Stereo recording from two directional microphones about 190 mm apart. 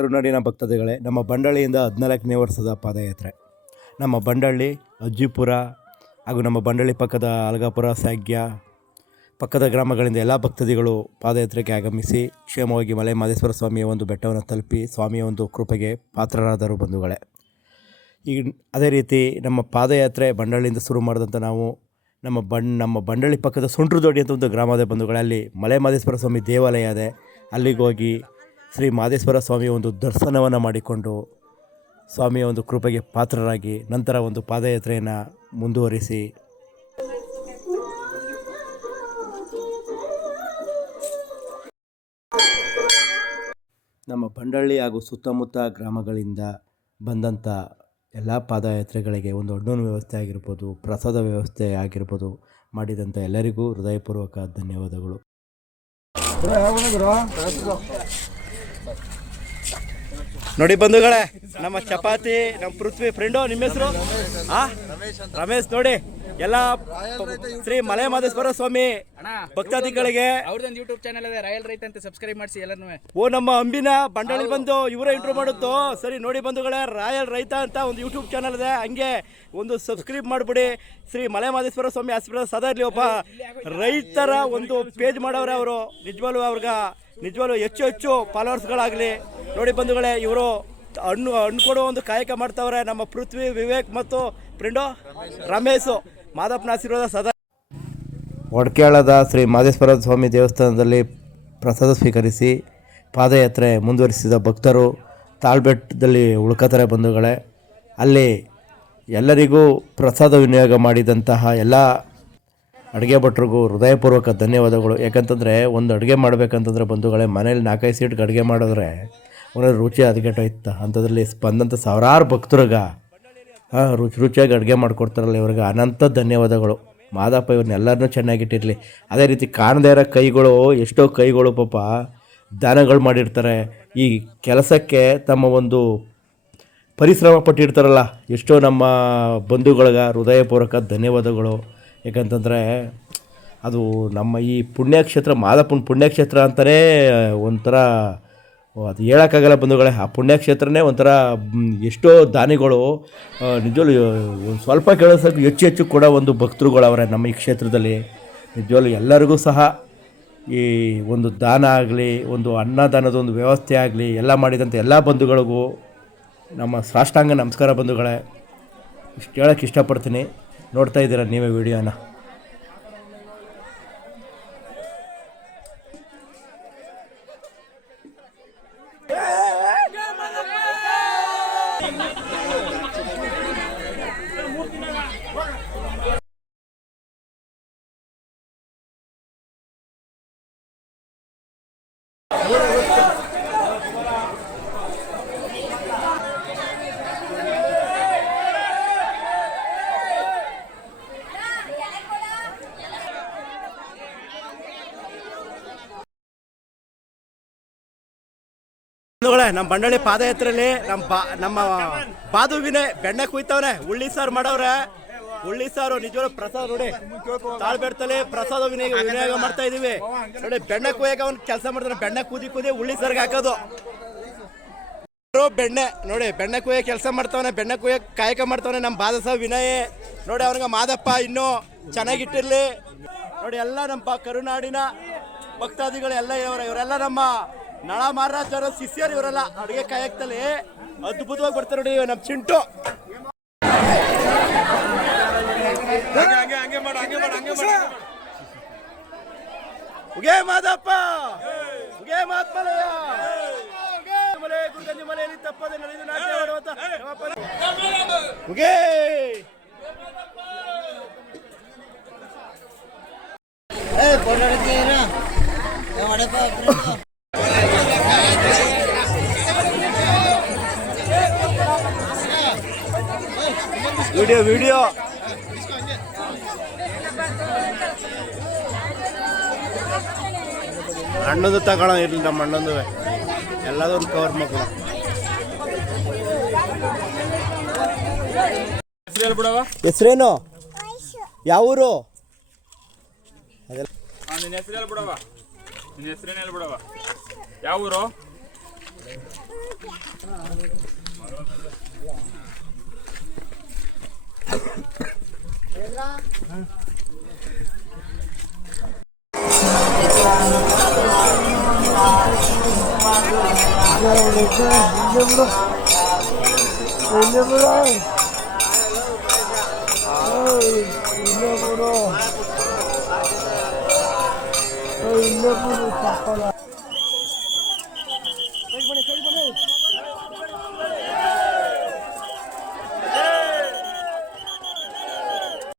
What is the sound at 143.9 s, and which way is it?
A man's voice, 10° left (ahead or behind).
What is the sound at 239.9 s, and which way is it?
A man's voice, centre (ahead or behind).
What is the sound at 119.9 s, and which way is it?
A man's voice, 15° left (ahead or behind).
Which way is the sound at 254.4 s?
5° left (ahead or behind).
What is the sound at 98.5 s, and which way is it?
A man's voice, 20° left (ahead or behind).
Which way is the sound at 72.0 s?
55° left (ahead or behind).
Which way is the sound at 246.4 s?
10° left (ahead or behind).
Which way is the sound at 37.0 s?
Centre (ahead or behind).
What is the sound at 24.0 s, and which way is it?
Speech, 10° left (ahead or behind).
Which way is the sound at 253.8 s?
50° left (ahead or behind).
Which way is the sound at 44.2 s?
25° left (ahead or behind).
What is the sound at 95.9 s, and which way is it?
A man's voice, 5° left (ahead or behind).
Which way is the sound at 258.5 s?
Centre (ahead or behind).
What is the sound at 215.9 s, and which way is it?
Speech, centre (ahead or behind).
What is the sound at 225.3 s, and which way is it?
A man's voice, centre (ahead or behind).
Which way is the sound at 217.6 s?
Centre (ahead or behind).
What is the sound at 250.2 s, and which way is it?
A man's voice, centre (ahead or behind).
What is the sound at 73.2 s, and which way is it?
A man's voice, 5° left (ahead or behind).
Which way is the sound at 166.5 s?
25° left (ahead or behind).